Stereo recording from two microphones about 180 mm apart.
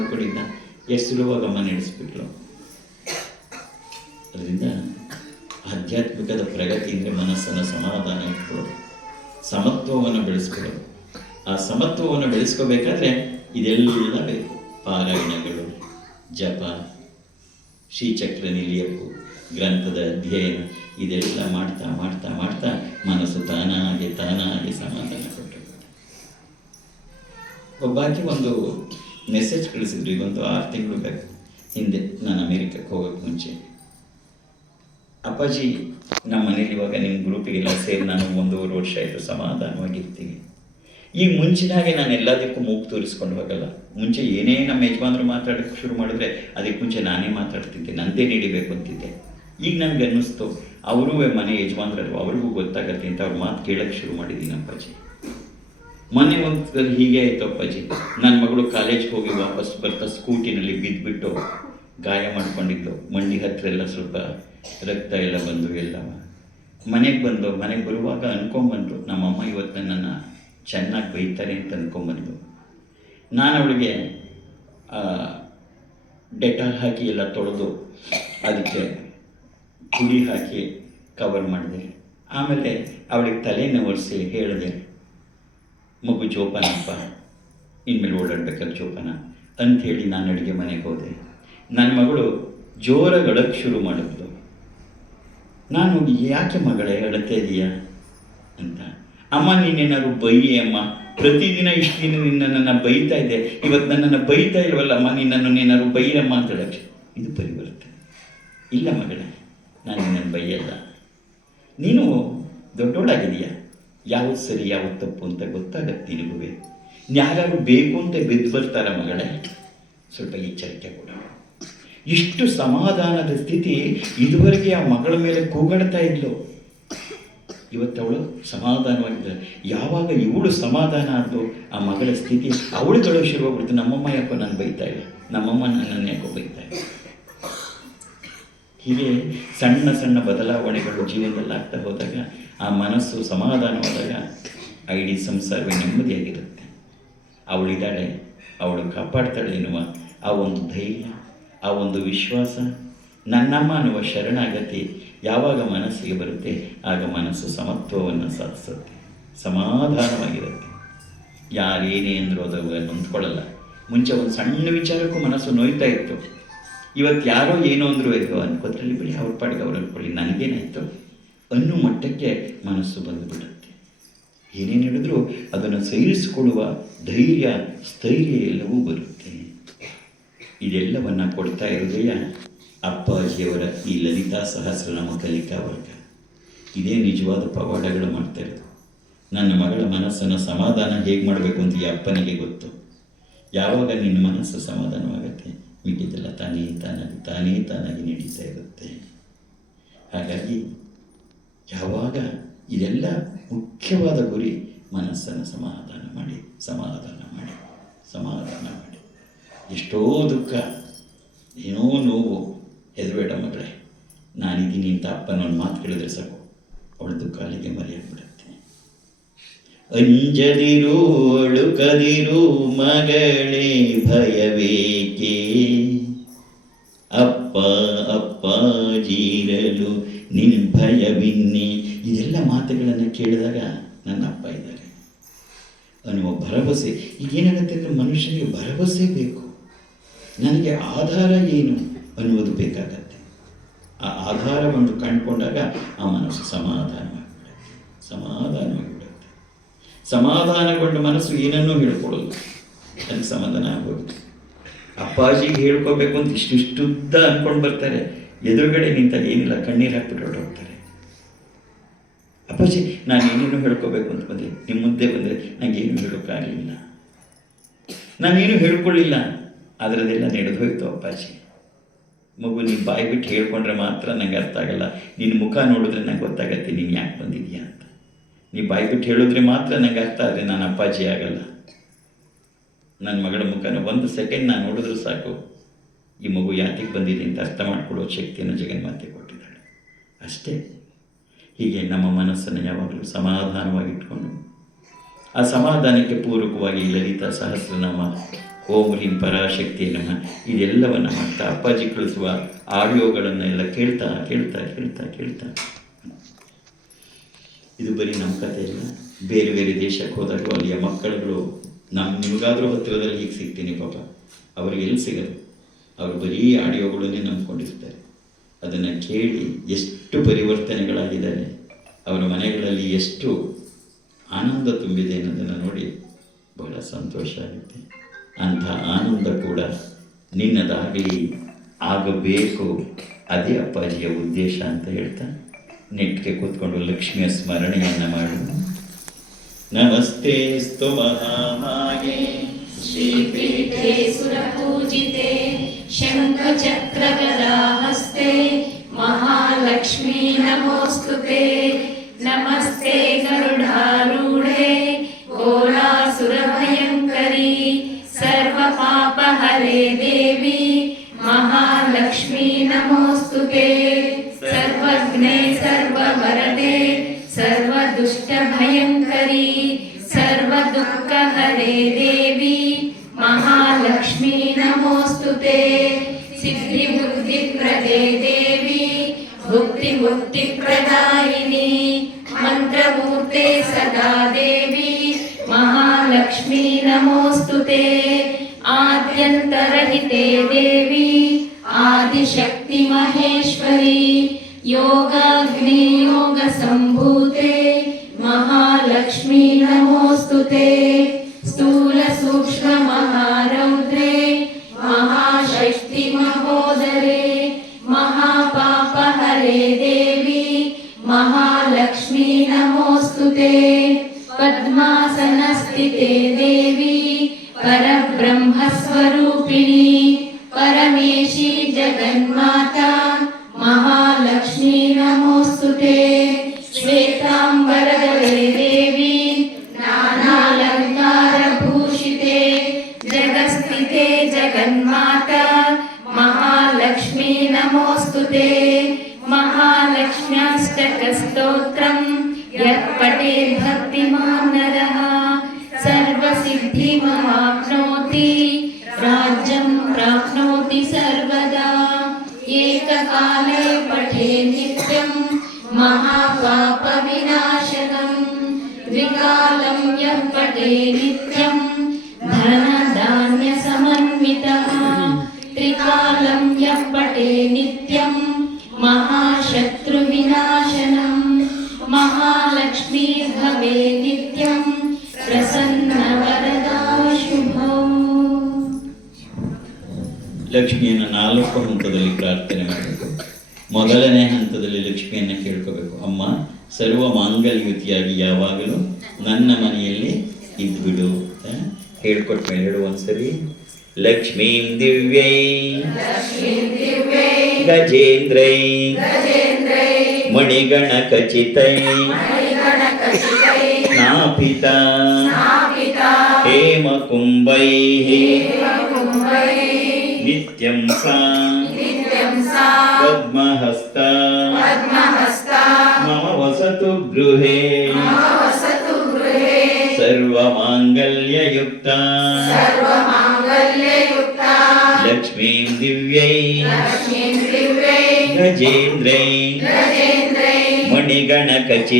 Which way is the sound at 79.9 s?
40° right (ahead or behind).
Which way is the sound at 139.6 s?
40° right (ahead or behind).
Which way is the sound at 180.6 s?
40° right (ahead or behind).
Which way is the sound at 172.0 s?
35° right (ahead or behind).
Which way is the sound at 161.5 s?
35° right (ahead or behind).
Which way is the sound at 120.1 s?
35° right (ahead or behind).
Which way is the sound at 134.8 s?
40° right (ahead or behind).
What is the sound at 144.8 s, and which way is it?
A man's voice, 40° right (ahead or behind).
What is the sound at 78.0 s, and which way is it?
Cough, 30° right (ahead or behind).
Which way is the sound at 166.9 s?
40° right (ahead or behind).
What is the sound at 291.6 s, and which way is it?
Speech, 40° right (ahead or behind).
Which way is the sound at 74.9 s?
40° right (ahead or behind).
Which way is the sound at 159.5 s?
35° right (ahead or behind).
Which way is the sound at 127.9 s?
35° right (ahead or behind).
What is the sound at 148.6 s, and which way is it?
A man's voice, 40° right (ahead or behind).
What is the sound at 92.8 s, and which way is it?
A man's voice, 40° right (ahead or behind).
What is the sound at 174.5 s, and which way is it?
A man's voice, 35° right (ahead or behind).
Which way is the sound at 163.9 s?
35° right (ahead or behind).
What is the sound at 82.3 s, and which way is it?
A man's voice, 40° right (ahead or behind).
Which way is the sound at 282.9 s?
45° right (ahead or behind).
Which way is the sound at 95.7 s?
40° right (ahead or behind).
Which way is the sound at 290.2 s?
40° right (ahead or behind).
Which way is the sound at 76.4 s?
40° right (ahead or behind).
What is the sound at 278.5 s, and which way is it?
A man's voice, 45° right (ahead or behind).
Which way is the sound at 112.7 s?
40° right (ahead or behind).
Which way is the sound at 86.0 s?
40° right (ahead or behind).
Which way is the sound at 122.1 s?
35° right (ahead or behind).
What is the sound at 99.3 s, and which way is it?
A man's voice, 40° right (ahead or behind).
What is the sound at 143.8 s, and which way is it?
A man's voice, centre (ahead or behind).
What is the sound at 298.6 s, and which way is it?
Speech, 40° right (ahead or behind).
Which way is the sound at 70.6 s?
40° right (ahead or behind).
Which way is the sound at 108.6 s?
40° right (ahead or behind).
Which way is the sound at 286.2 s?
45° right (ahead or behind).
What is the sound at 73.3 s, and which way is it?
Speech, 40° right (ahead or behind).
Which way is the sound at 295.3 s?
40° right (ahead or behind).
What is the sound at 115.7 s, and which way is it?
A man's voice, 35° right (ahead or behind).